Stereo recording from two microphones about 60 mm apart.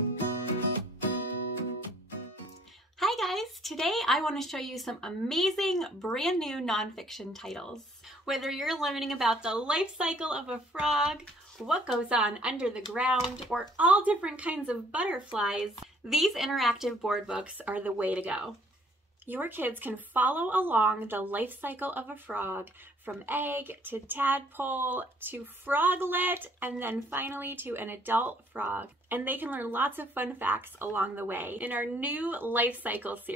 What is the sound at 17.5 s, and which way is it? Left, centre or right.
Speech, right.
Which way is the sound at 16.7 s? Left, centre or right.
Centre.